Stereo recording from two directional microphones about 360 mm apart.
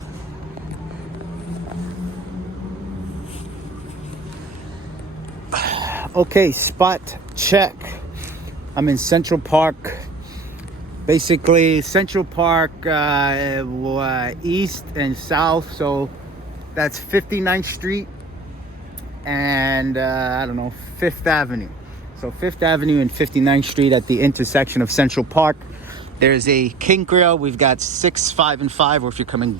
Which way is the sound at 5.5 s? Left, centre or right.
Right.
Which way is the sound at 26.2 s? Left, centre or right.
Right.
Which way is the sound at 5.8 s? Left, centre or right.
Centre.